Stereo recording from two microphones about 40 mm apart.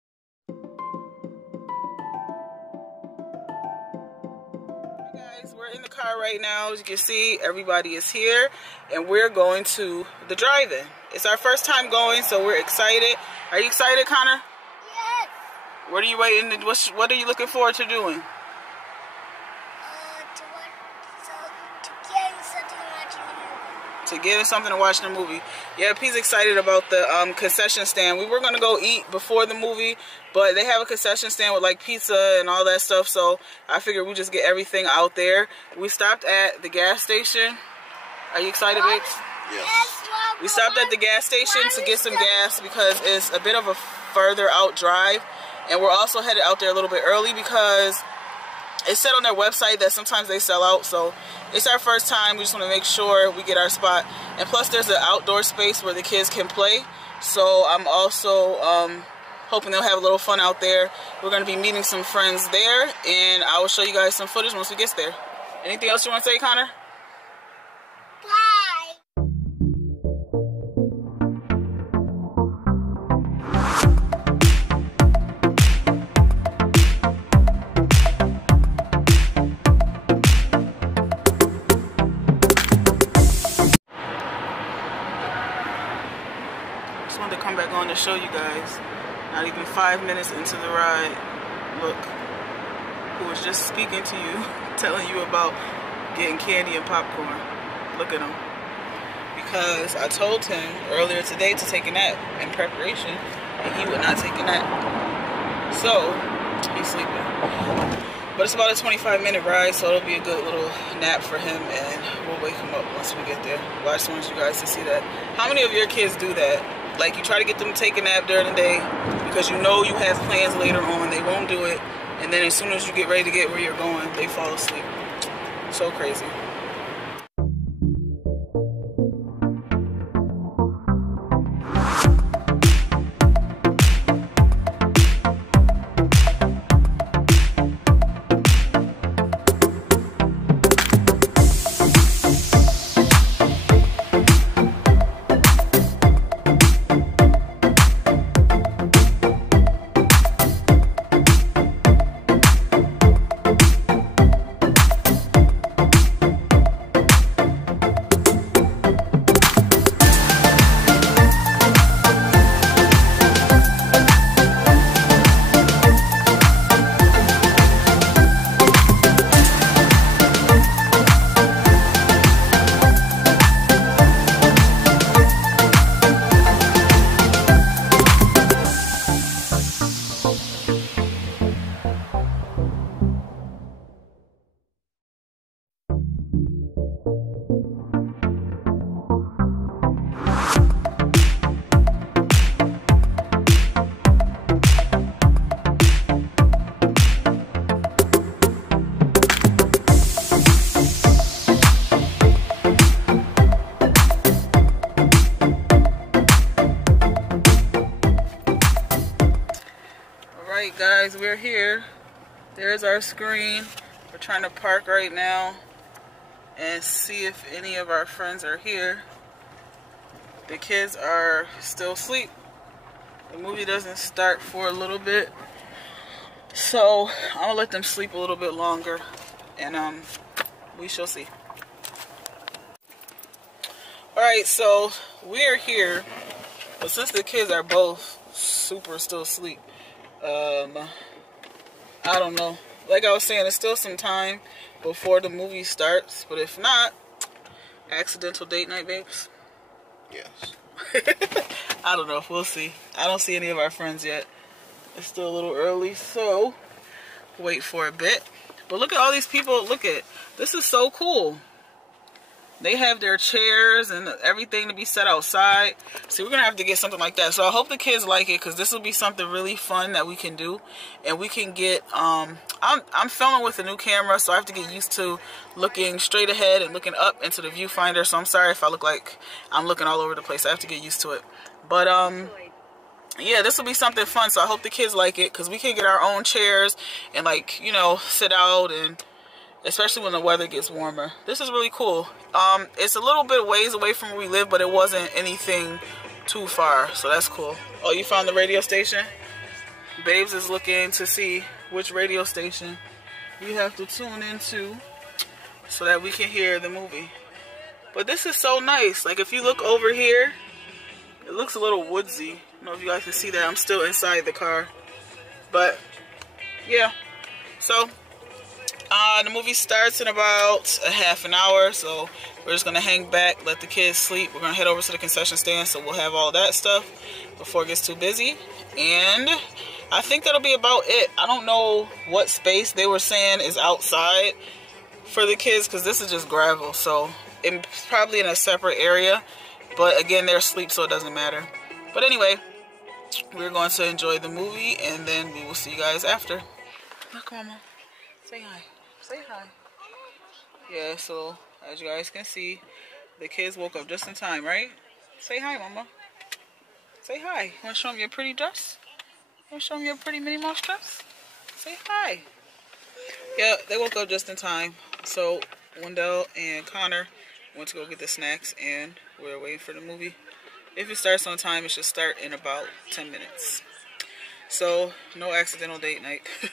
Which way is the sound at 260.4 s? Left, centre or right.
Left.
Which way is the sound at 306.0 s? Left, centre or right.
Right.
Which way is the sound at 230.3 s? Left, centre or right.
Left.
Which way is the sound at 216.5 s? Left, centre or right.
Centre.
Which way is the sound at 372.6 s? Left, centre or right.
Centre.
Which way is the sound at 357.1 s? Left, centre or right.
Centre.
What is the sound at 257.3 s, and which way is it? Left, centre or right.
Speech, centre.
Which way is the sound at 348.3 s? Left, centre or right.
Right.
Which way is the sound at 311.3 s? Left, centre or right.
Left.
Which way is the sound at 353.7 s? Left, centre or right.
Centre.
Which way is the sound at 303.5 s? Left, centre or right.
Right.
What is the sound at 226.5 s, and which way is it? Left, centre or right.
Speech, left.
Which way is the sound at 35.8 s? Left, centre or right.
Right.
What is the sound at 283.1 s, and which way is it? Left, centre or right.
Speech, centre.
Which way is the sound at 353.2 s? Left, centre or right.
Right.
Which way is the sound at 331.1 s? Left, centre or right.
Centre.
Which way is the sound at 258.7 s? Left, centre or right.
Centre.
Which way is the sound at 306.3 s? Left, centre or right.
Centre.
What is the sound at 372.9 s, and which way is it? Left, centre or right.
Speech, centre.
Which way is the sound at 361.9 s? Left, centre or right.
Right.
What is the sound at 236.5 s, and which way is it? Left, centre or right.
Vehicle, left.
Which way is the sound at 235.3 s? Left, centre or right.
Centre.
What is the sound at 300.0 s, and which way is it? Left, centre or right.
Speech, right.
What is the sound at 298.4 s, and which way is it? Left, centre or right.
Speech, centre.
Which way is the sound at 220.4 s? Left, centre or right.
Centre.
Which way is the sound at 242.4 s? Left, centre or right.
Centre.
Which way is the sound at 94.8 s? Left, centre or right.
Right.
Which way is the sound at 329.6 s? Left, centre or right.
Centre.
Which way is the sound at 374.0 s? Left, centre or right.
Centre.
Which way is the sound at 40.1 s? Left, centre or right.
Centre.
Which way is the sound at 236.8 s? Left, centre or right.
Centre.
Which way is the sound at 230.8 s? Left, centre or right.
Centre.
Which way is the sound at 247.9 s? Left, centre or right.
Right.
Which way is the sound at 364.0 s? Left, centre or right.
Centre.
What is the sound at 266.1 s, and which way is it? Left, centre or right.
Speech, centre.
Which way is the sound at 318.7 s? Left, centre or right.
Centre.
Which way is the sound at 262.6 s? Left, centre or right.
Left.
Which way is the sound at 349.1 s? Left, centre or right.
Centre.